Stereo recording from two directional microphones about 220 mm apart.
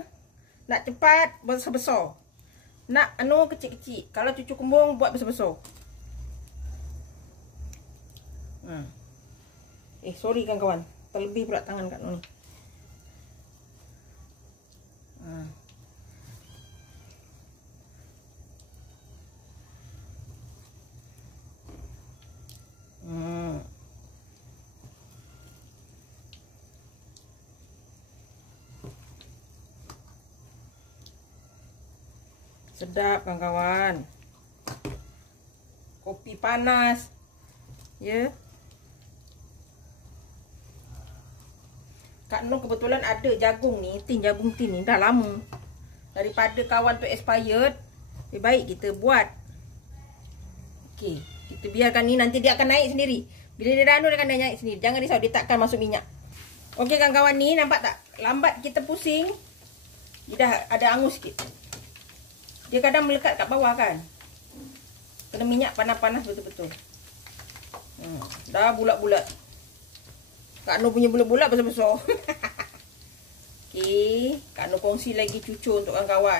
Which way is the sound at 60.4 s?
50° left (ahead or behind).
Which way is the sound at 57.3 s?
50° left (ahead or behind).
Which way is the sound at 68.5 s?
50° left (ahead or behind).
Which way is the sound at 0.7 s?
35° left (ahead or behind).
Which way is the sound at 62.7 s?
50° left (ahead or behind).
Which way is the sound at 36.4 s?
50° left (ahead or behind).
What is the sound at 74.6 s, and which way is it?
Speech, 50° left (ahead or behind).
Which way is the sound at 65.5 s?
50° left (ahead or behind).